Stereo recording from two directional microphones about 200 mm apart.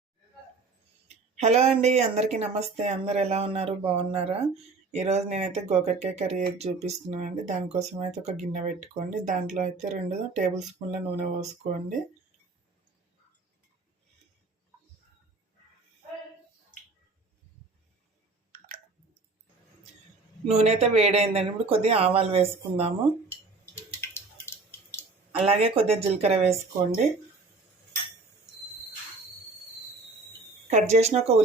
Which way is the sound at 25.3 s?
30° right (ahead or behind).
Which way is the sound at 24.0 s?
10° left (ahead or behind).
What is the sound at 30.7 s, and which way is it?
Speech, 35° right (ahead or behind).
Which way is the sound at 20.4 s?
30° right (ahead or behind).